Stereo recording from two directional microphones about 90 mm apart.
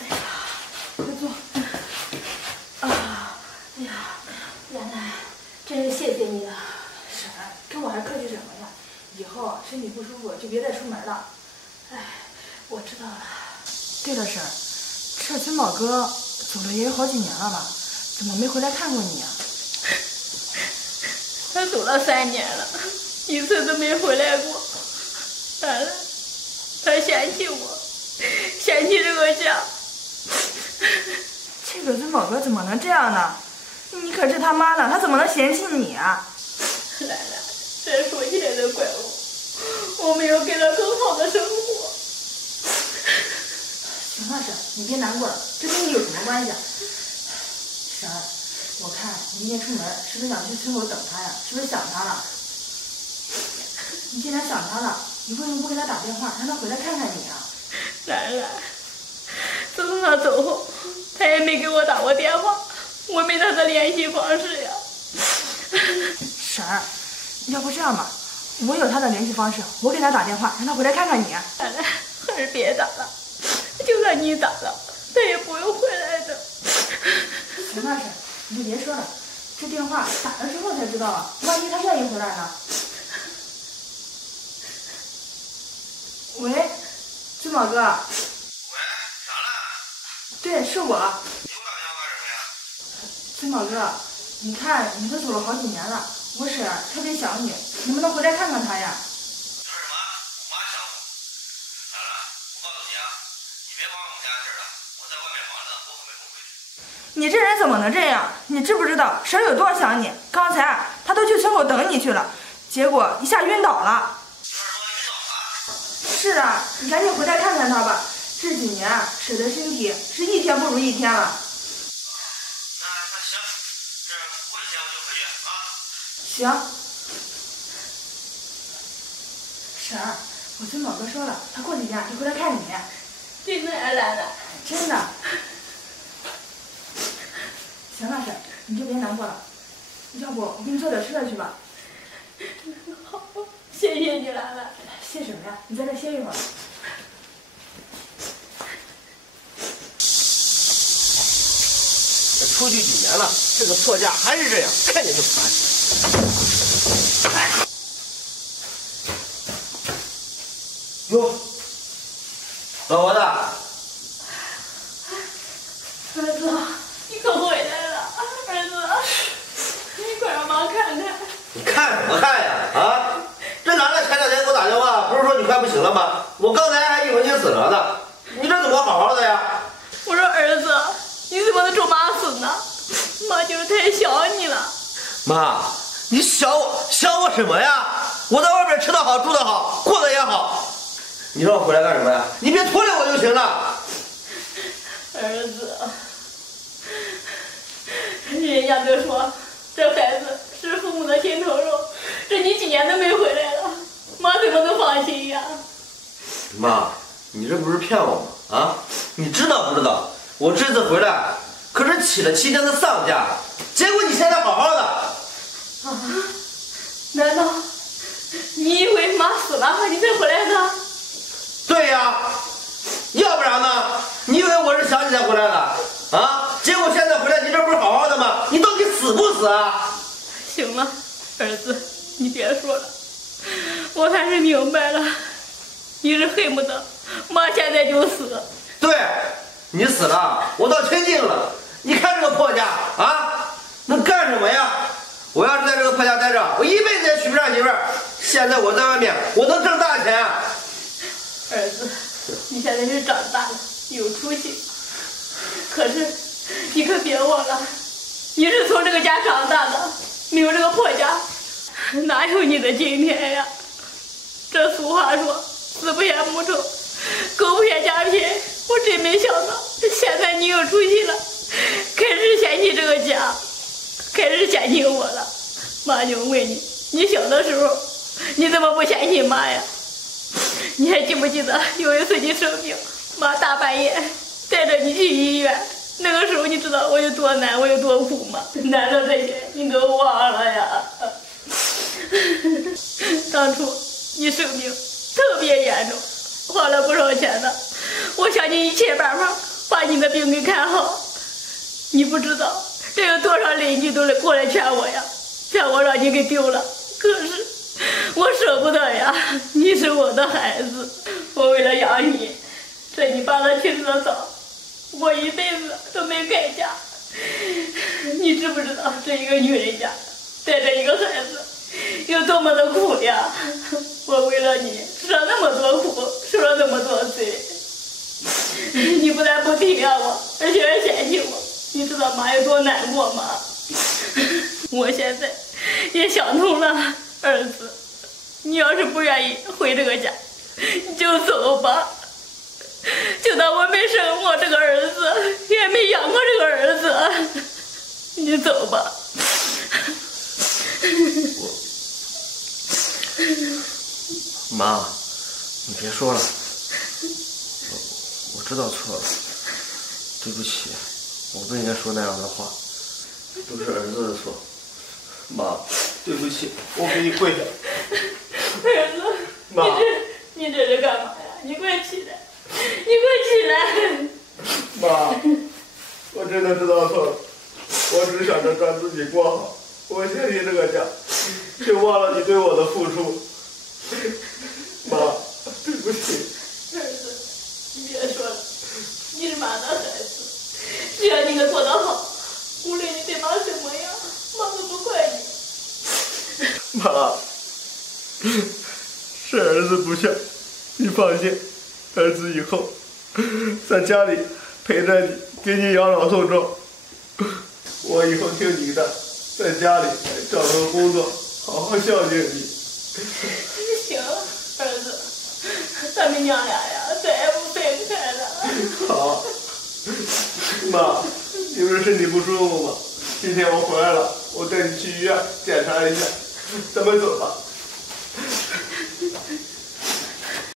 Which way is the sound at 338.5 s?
Centre (ahead or behind).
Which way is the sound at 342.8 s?
Centre (ahead or behind).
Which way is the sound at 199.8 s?
5° left (ahead or behind).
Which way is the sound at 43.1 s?
5° left (ahead or behind).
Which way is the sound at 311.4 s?
5° left (ahead or behind).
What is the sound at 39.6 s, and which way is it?
Speech, centre (ahead or behind).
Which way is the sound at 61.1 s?
5° right (ahead or behind).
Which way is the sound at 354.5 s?
Centre (ahead or behind).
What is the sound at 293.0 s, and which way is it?
Speech, 5° right (ahead or behind).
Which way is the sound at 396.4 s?
5° left (ahead or behind).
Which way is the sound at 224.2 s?
5° right (ahead or behind).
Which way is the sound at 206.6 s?
5° right (ahead or behind).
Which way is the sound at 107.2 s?
Centre (ahead or behind).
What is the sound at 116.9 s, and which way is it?
Speech, 10° right (ahead or behind).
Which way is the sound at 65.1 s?
5° right (ahead or behind).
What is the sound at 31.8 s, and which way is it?
A woman's voice, centre (ahead or behind).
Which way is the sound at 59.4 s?
5° right (ahead or behind).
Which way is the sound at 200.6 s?
Centre (ahead or behind).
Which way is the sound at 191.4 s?
5° right (ahead or behind).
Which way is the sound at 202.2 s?
5° left (ahead or behind).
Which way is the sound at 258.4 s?
5° left (ahead or behind).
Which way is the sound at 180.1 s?
5° right (ahead or behind).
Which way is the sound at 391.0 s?
5° right (ahead or behind).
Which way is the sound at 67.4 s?
5° right (ahead or behind).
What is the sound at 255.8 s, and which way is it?
A woman's voice, 5° left (ahead or behind).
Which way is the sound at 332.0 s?
Centre (ahead or behind).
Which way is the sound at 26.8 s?
5° right (ahead or behind).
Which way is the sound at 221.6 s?
5° right (ahead or behind).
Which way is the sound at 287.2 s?
5° right (ahead or behind).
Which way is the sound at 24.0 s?
5° right (ahead or behind).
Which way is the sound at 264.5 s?
Centre (ahead or behind).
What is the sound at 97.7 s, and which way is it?
Speech, centre (ahead or behind).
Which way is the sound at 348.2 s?
Centre (ahead or behind).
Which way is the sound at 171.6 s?
5° right (ahead or behind).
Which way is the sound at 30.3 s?
Centre (ahead or behind).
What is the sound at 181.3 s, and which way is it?
Snake, 5° right (ahead or behind).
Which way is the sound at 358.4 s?
Centre (ahead or behind).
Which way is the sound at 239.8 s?
5° right (ahead or behind).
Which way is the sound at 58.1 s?
Centre (ahead or behind).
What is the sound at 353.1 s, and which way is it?
Speech, 35° left (ahead or behind).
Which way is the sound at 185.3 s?
Centre (ahead or behind).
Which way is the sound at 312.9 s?
Centre (ahead or behind).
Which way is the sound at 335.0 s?
Centre (ahead or behind).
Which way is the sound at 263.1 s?
5° right (ahead or behind).